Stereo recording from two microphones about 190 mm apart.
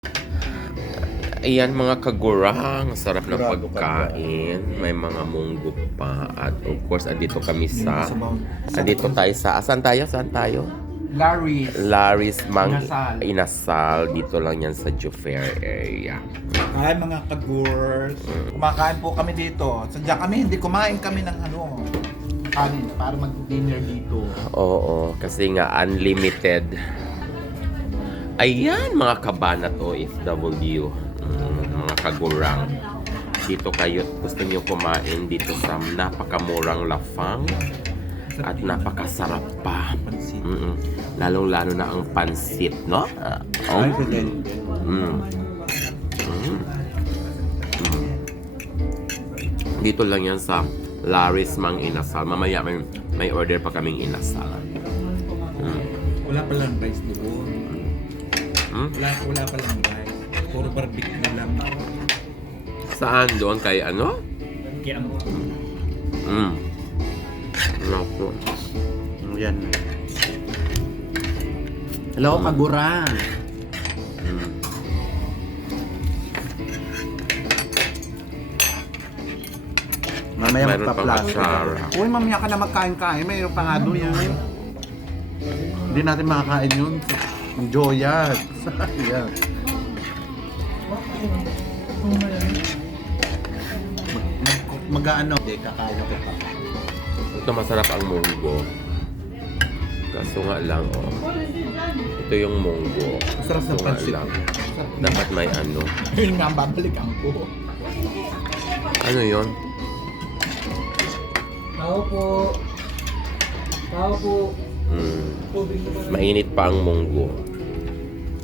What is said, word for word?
Ayan mga kagurang, sarap ng pagkain. May mga munggo pa. At of course, andito kami sa... Andito tayo sa... Saan tayo? Saan tayo? Larry's. Larry's Mang Inasal. Inasal. Dito lang yan sa Jufair area. Ay mga kagurs. Mm. Kumakain po kami dito. Sadya kami, hindi kumain kami ng ano, kanin para mag-dinner dito. Oo, kasi nga unlimited. Ayan mga kabanat o F W. Mm, mga kagurang. Dito kayo, gusto niyo kumain dito sa napakamurang lafang at napakasarap pa. Mm-mm. Lalong-lalo na ang pansit, no? Uh, oh. mm. Mm. Mm. Dito lang yan sa Larry's Mang Inasal. Mamaya may, may order pa kaming inasal. Mm. Wala pa lang rice doon. Mm. Wala, wala pa lang rice. Puro barbecue na lang. Saan? Doon kay ano? Kaya ano? Mm. Naku. Yan. Hello, mm. kagurang. Mm. Mamaya magpa-plaster. Uy, mamaya ka na magkain-kain. Mayroon pa nga doon yan. Hindi natin makakain yun. Joyat. Yan. Mag-ano? Hindi, kakain ako pa. Ito masarap ang munggo. Kaso nga lang, oh. Ito yung munggo. Masarap ng pansit. Dapat may ano. Yun nga, babalik ako. Ano yun? Tao po. Tao po. Hmm. Mainit pa ang munggo.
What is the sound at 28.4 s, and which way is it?
Speech, centre (ahead or behind).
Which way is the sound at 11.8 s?
10° right (ahead or behind).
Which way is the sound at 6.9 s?
15° right (ahead or behind).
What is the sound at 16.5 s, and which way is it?
Speech, 45° right (ahead or behind).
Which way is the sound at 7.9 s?
Centre (ahead or behind).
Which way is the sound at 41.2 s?
15° left (ahead or behind).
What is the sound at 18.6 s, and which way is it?
Speech, 5° right (ahead or behind).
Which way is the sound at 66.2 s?
5° left (ahead or behind).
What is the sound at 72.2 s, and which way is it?
Speech, 10° right (ahead or behind).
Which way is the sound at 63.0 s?
10° left (ahead or behind).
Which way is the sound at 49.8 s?
15° left (ahead or behind).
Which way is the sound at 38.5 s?
10° left (ahead or behind).